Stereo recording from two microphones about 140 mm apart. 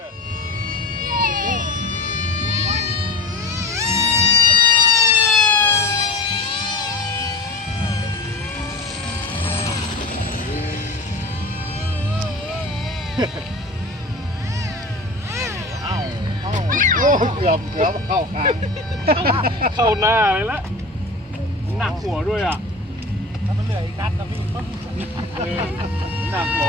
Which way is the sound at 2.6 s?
50° right (ahead or behind).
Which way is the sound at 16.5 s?
70° right (ahead or behind).